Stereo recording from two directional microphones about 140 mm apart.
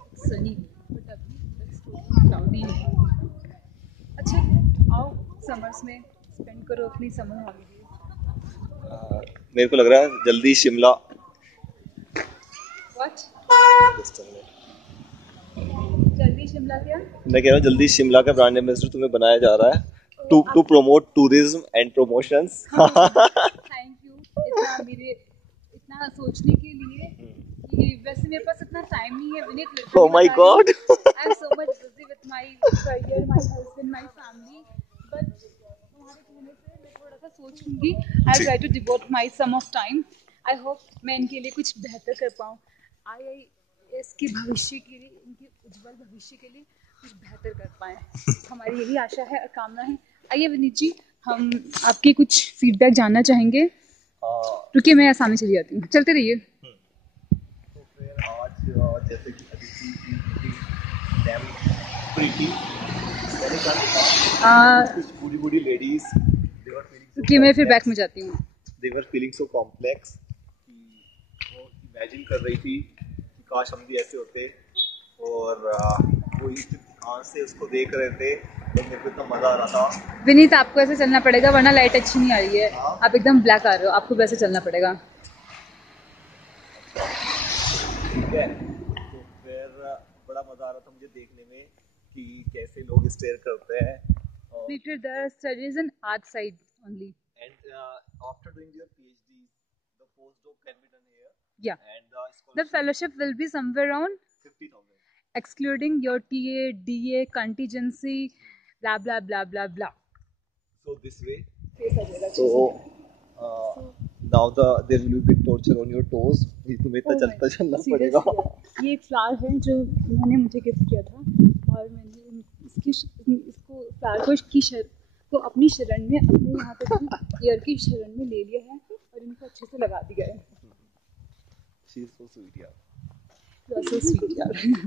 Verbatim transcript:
Sunny but अभी cloudy है। अच्छा आओ समर्स में स्पेंड करो अपनी समर हॉलीडे। मेरे को लग रहा है जल्दी शिमला। व्हाट? जल्दी शिमला क्या? मैं कह रहा हूँ जल्दी शिमला का ब्रांड एम्बेसडर तुम्हें बनाया जा रहा है to to promote tourism and promotions. Thank you इतना मेरे इतना सोचने के लिए कि वैसे मेरे पास इतना टाइम नहीं है Vineet. Oh my God I am so much busy with my career, my husband, my family, but तुम्हारे कहने से मैं थोड़ा सा सोच लूंगी। I try to devote my some of time. I hope मैं इनके लिए कुछ बेहतर कर पाऊँ। आई आई इसके भविष्य के लिए, इनके उज्जवल भविष्य के लिए कुछ बेहतर कर पाएँ, हमारी यही आशा है और कामना है। आइए विनीत जी हम आपके कुछ फीडबैक जानना चाहेंगे। रुकिए मैं आसानी चली जाती हूँ, चलते रहिए। तो फिर आज जैसे कि कुछ बूढ़ी बूढ़ी लेडीज, रुकिए मैं फिर बैक में जाती हूँ। दे वर फीलिंग सो कॉम्प्लेक्स, वो इमेजिन कर रही थी कि काश हम भी ऐसे होते, और वो इस ध्यान से उसको देख रहे थे तो मेरे को इतना मजा आ रहा था। विनीत आपको ऐसे चलना पड़ेगा वरना लाइट अच्छी नहीं आ रही है। हाँ? आप एकदम ब्लैक आ रहे हो, आपको वैसे चलना पड़ेगा। ठीक है, तो फिर बड़ा मजा आ रहा था मुझे देखने में कि कैसे लोग स्टेयर करते हैं। Peter, there are studies in art side only. And uh, after doing your PhD, the postdoc can be done here. Yeah. And uh, the fellowship will be somewhere around fifty thousand. Excluding your T A, D A, contingency, blah blah blah blah blah. So this way. So uh, now the there will be big torture on your toes. तुम्हें इतना चलता चलना पड़ेगा। ये एक flower है जो उन्होंने मुझे गिफ्ट किया था और मैंने इसकी इसको फ्लावर को की शर को अपनी शरण में, अपने यहाँ तक ईयर की शरण में ले लिया है और इनको अच्छे से लगा दिया है। She is so sweet यार। You are so sweet यार।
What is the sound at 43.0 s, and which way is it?
A woman's voice, 15° left (ahead or behind).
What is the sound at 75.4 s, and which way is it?
Speech, 20° right (ahead or behind).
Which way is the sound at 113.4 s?
10° right (ahead or behind).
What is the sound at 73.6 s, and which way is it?
Speech, 40° right (ahead or behind).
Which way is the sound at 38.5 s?
15° right (ahead or behind).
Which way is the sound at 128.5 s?
15° right (ahead or behind).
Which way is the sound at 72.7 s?
40° left (ahead or behind).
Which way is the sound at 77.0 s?
30° right (ahead or behind).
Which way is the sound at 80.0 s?
10° left (ahead or behind).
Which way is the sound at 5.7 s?
25° right (ahead or behind).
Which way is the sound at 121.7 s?
5° right (ahead or behind).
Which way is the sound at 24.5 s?
10° right (ahead or behind).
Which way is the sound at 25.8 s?
20° right (ahead or behind).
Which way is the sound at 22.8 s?
Centre (ahead or behind).